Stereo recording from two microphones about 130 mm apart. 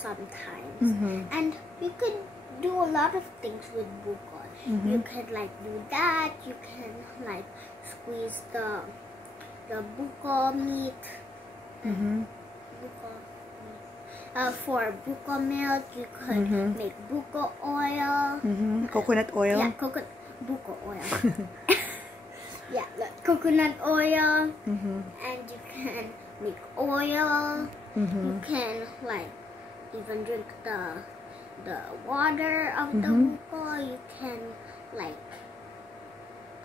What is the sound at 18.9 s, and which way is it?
A woman's voice, 10° right (ahead or behind).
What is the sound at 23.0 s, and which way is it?
A woman's voice, 20° right (ahead or behind).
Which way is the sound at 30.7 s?
10° right (ahead or behind).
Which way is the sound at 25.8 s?
10° right (ahead or behind).